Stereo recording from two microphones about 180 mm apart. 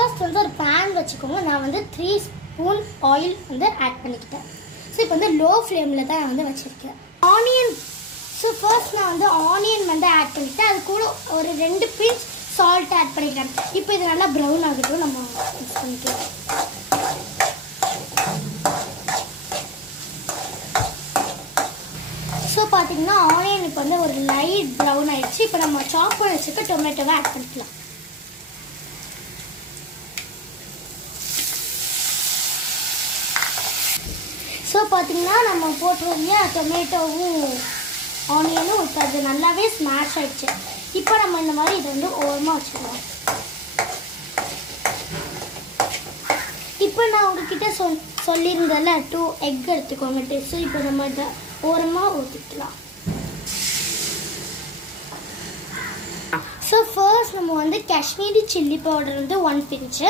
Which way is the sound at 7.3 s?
45° left (ahead or behind).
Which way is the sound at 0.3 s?
30° left (ahead or behind).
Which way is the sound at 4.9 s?
45° left (ahead or behind).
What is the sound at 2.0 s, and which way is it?
A child's voice, 35° left (ahead or behind).